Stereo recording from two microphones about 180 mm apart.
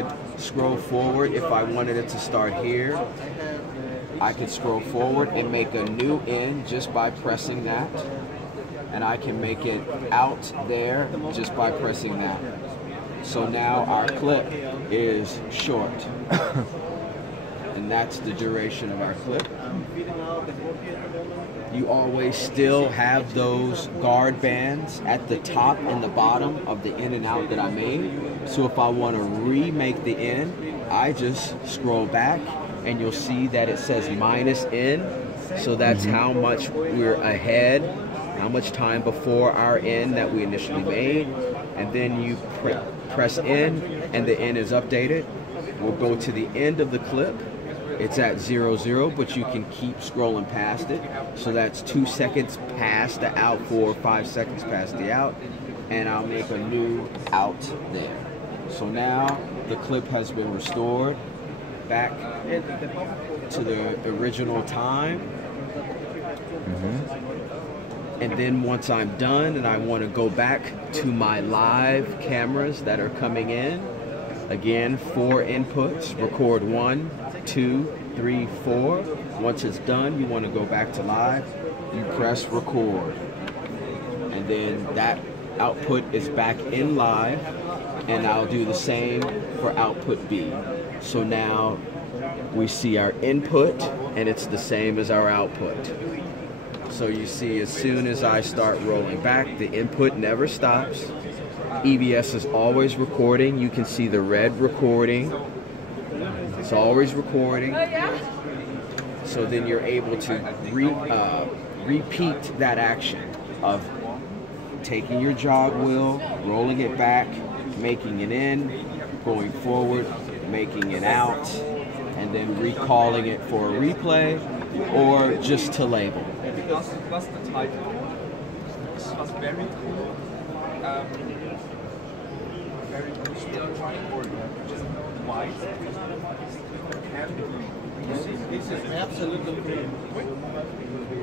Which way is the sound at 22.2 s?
45° left (ahead or behind).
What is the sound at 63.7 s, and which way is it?
Speech, 40° left (ahead or behind).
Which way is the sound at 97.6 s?
50° left (ahead or behind).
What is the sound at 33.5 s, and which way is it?
Speech, 35° left (ahead or behind).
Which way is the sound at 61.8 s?
45° left (ahead or behind).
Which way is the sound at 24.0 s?
35° left (ahead or behind).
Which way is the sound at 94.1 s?
45° left (ahead or behind).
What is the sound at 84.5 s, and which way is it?
Speech, 40° left (ahead or behind).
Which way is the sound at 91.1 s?
40° left (ahead or behind).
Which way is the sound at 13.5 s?
30° left (ahead or behind).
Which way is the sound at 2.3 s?
45° left (ahead or behind).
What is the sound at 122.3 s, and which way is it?
Speech, 35° left (ahead or behind).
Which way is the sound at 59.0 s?
30° left (ahead or behind).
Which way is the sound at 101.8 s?
50° left (ahead or behind).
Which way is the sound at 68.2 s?
45° left (ahead or behind).